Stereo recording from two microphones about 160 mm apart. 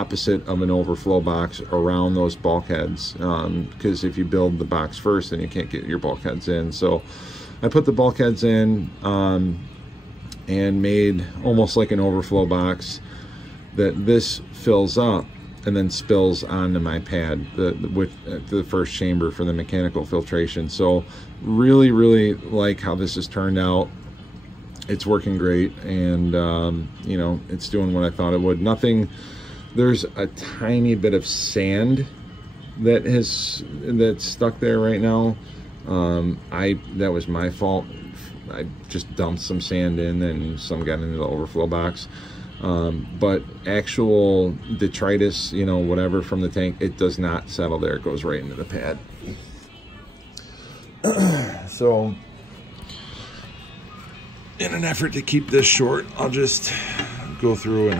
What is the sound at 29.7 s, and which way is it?
Speech, centre (ahead or behind).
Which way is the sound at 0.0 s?
Centre (ahead or behind).